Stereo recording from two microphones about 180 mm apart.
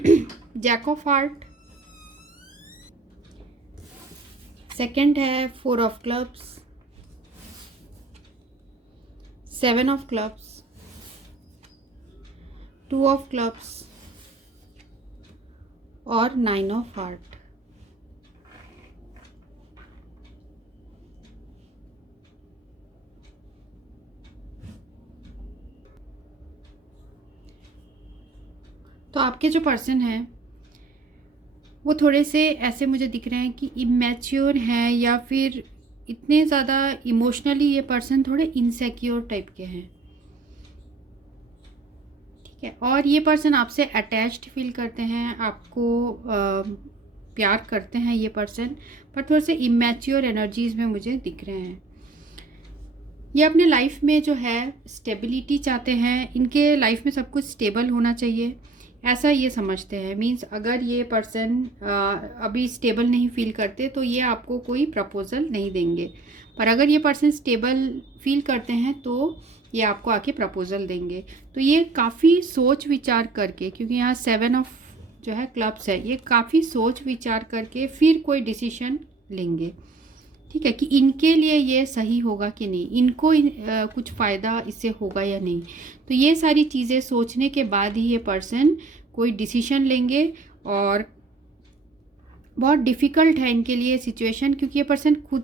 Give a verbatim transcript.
Jack of heart, second है four of clubs, seven of clubs, two of clubs और nine of heart. तो आपके जो person हैं वो थोड़े से ऐसे मुझे दिख रहे हैं कि इमैच्योर हैं, या फिर इतने ज़्यादा इमोशनली ये पर्सन थोड़े इनसेक्योर टाइप के हैं, ठीक है। और ये पर्सन आपसे अटैच्ड फील करते हैं, आपको आ, प्यार करते हैं ये पर्सन, पर थोड़े से इमैच्योर एनर्जीज़ में मुझे दिख रहे हैं। ये अपने लाइफ में जो है स्टेबिलिटी चाहते हैं, इनके लाइफ में सब कुछ स्टेबल होना चाहिए, ऐसा ये समझते हैं। मींस अगर ये पर्सन अभी स्टेबल नहीं फील करते तो ये आपको कोई प्रपोज़ल नहीं देंगे, पर अगर ये पर्सन स्टेबल फील करते हैं तो ये आपको आके प्रपोज़ल देंगे। तो ये काफ़ी सोच विचार करके, क्योंकि यहाँ सेवन ऑफ जो है क्लब्स है, ये काफ़ी सोच विचार करके फिर कोई डिसीजन लेंगे, ठीक है, कि इनके लिए ये सही होगा कि नहीं, इनको इन, आ, कुछ फ़ायदा इससे होगा या नहीं। तो ये सारी चीज़ें सोचने के बाद ही ये पर्सन कोई डिसीजन लेंगे। और बहुत डिफ़िकल्ट है इनके लिए सिचुएशन, क्योंकि ये पर्सन खुद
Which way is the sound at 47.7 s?
50° right (ahead or behind).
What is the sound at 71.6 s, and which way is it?
A woman's voice, 45° right (ahead or behind).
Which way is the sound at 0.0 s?
40° right (ahead or behind).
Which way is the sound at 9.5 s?
30° right (ahead or behind).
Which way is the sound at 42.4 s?
45° right (ahead or behind).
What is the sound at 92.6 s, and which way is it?
A woman's voice, 45° right (ahead or behind).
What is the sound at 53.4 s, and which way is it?
A woman's voice, 45° right (ahead or behind).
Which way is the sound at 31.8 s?
50° right (ahead or behind).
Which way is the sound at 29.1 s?
30° right (ahead or behind).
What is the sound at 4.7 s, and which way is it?
Speech, 30° right (ahead or behind).